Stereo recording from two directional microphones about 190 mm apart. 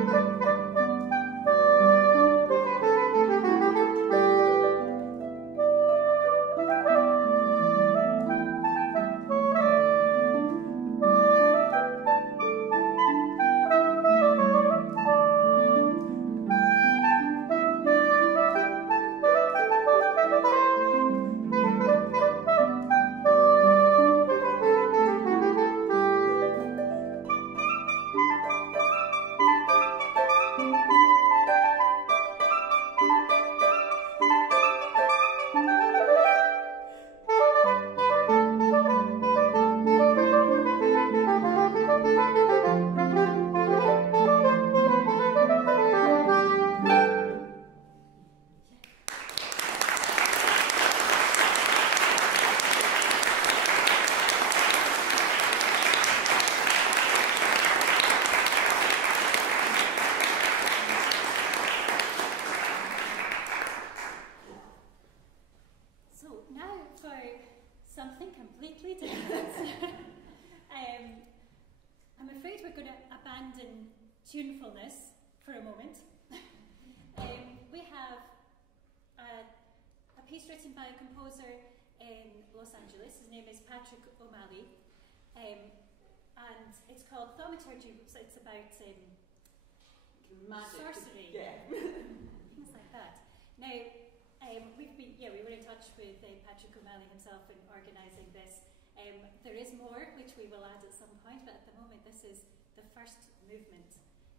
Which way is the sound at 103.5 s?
20° right (ahead or behind).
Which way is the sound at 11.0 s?
20° left (ahead or behind).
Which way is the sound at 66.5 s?
20° right (ahead or behind).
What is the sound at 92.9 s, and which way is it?
A woman's voice, 20° right (ahead or behind).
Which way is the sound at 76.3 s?
20° right (ahead or behind).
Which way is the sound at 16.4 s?
15° left (ahead or behind).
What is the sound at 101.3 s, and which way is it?
A woman's voice, 25° right (ahead or behind).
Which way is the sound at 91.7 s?
30° left (ahead or behind).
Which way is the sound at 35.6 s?
15° left (ahead or behind).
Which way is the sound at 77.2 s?
20° right (ahead or behind).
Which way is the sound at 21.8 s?
15° left (ahead or behind).